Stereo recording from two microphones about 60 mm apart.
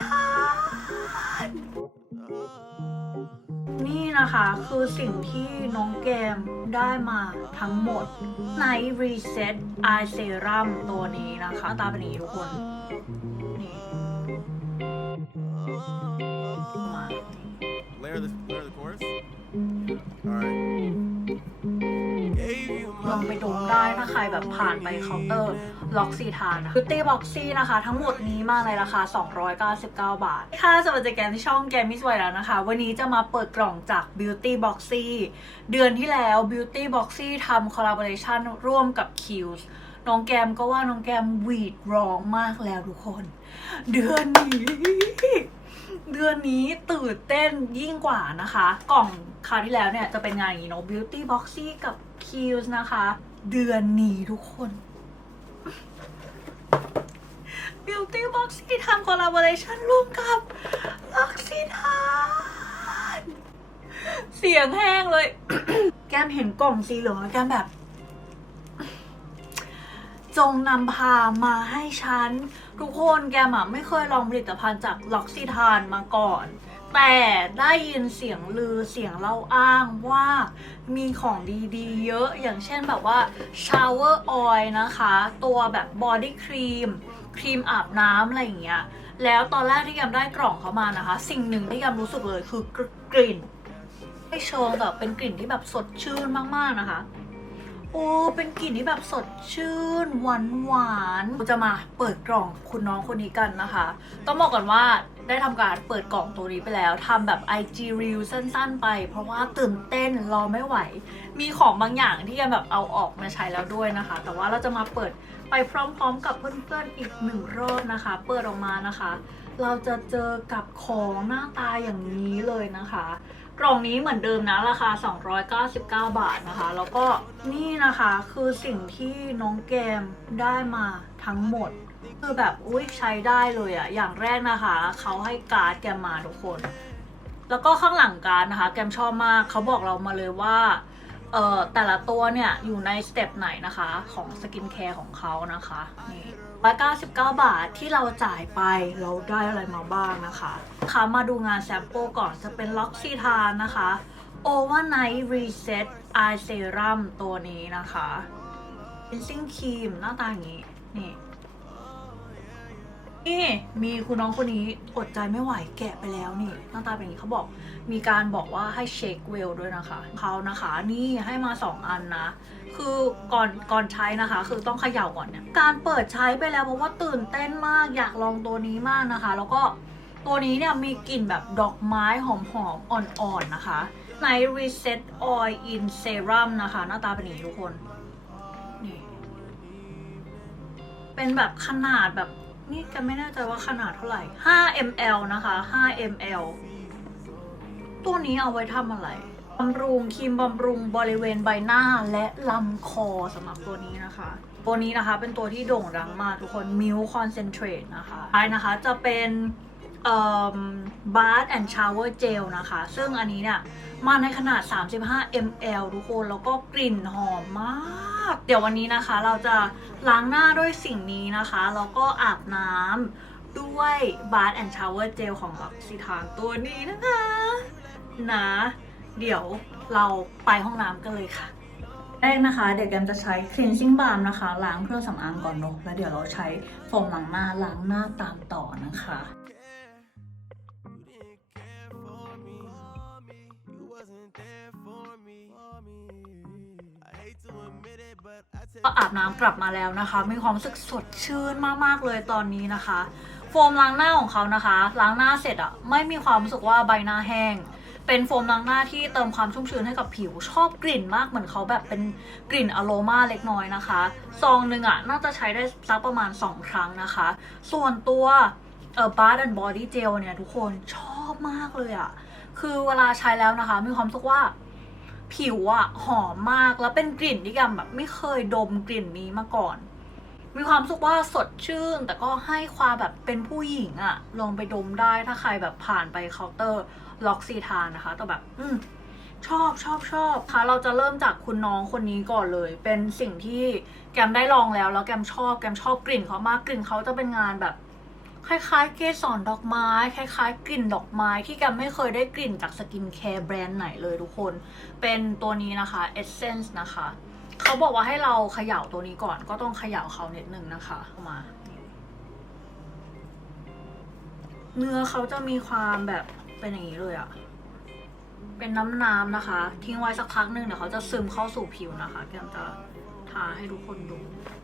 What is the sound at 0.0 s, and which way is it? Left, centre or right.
Music, centre.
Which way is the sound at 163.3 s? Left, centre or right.
Centre.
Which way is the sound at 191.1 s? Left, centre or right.
Centre.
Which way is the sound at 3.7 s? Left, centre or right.
Centre.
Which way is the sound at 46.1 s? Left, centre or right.
Centre.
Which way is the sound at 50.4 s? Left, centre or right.
Right.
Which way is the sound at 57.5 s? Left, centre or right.
Centre.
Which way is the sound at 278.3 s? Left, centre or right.
Centre.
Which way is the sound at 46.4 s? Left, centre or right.
Centre.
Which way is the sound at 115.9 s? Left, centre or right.
Centre.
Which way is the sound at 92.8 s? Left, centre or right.
Centre.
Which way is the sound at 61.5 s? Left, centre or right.
Centre.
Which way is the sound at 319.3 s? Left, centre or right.
Centre.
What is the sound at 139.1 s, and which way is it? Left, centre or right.
A woman's voice, centre.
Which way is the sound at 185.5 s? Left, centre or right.
Centre.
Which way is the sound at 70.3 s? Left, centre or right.
Centre.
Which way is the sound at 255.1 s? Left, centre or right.
Centre.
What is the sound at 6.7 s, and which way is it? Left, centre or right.
Music, centre.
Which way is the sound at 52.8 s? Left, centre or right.
Centre.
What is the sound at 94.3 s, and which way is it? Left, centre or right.
Speech, centre.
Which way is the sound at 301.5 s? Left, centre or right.
Centre.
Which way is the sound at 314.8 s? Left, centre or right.
Centre.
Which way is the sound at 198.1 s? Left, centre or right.
Centre.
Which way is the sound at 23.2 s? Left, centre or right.
Centre.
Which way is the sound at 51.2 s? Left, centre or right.
Centre.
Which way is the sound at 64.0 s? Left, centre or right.
Centre.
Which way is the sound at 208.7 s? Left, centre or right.
Centre.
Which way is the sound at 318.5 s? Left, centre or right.
Centre.